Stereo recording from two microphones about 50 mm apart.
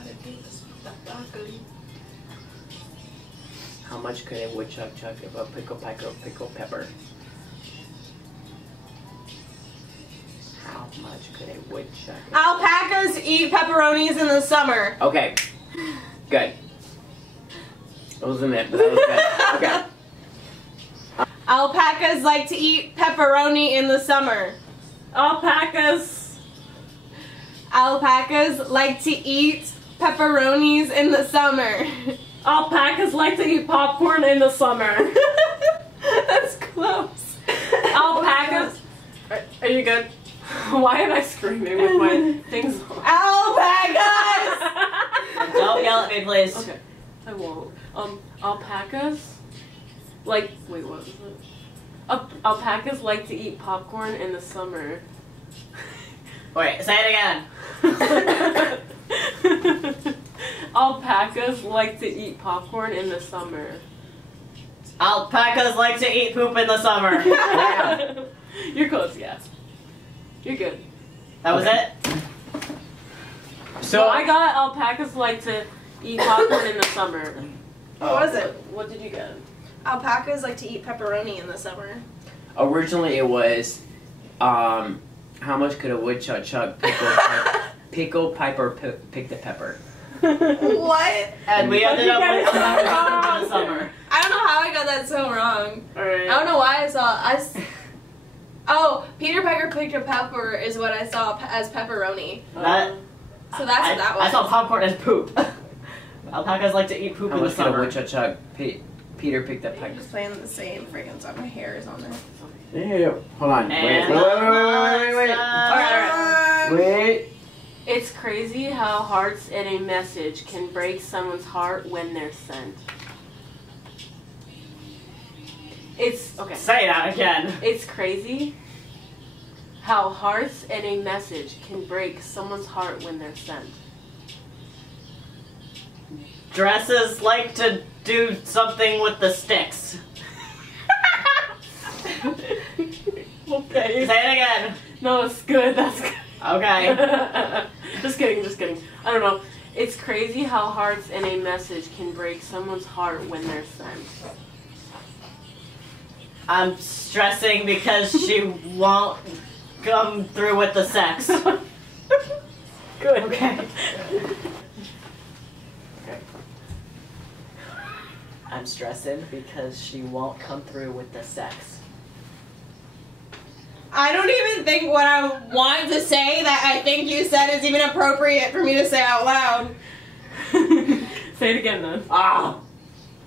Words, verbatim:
How much could a woodchuck chuck of a pickle pickle pickle pepper? How much could a woodchuck? Alpacas eat pepperonis in the summer. Okay, good. It wasn't it, but that was good. Okay. Alpacas like to eat pepperoni in the summer. Alpacas. Alpacas like to eat pepperonis in the summer. Alpacas like to eat popcorn in the summer. That's close. Alpacas. Are, are you good? Why am I screaming with my things on? Alpacas! Don't yell at me, please. Okay, I won't. Um, alpacas? Like, wait, what was it? Al alpacas like to eat popcorn in the summer. Wait, say it again. Alpacas like to eat popcorn in the summer. Alpacas like to eat poop in the summer. Yeah. You're close, yeah. You're good. That was okay. it? So well, I got alpacas like to eat popcorn in the summer. Oh, what was it? What did you get? Alpacas like to eat pepperoni in the summer. Originally it was, um, how much could a woodchuck chuck pickle, pipe, pickle piper pick the pepper? What? And we ended up with alpacas in the summer. I don't know how I got that so wrong. Alright. I don't know why I saw I. Oh, Peter Piper picked a pepper is what I saw as pepperoni. That, so that's I, what that was. I saw popcorn as poop. Alpacas like to eat poop how in the summer. How much could a woodchuck chuck Peter picked up You're just playing the same friggin' song. My hair is on there. Yeah, yeah. Hold on. Wait, wait, wait, wait, wait, wait. Alright, wait. It's crazy how hearts in a message can break someone's heart when they're sent. It's okay. Say that again. It's crazy how hearts in a message can break someone's heart when they're sent. Dresses like to do something with the sticks. Okay. Say it again. No, it's good. That's good. Okay. Just kidding, just kidding. I don't know. It's crazy how hearts in a message can break someone's heart when they're sent. I'm stressing because she won't come through with the sex. Good. Okay. I'm stressing because she won't come through with the sex. I don't even think what I want to say that I think you said is even appropriate for me to say out loud. Say it again then. Ah!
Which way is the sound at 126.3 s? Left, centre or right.
Right.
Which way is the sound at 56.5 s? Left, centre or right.
Right.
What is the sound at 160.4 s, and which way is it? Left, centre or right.
A woman's voice, right.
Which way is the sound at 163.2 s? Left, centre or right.
Right.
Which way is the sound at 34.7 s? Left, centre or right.
Centre.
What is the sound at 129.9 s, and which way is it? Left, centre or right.
A woman's voice, centre.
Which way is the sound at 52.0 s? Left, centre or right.
Centre.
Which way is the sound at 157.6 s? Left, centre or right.
Centre.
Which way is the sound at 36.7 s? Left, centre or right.
Centre.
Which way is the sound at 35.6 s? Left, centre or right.
Right.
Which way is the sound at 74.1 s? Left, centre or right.
Centre.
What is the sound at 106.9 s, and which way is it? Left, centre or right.
Speech, centre.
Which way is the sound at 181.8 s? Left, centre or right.
Centre.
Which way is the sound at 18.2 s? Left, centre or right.
Centre.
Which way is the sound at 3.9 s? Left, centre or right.
Right.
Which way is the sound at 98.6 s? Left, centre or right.
Centre.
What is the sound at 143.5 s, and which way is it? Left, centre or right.
A woman's voice, centre.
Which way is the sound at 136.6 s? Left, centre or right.
Right.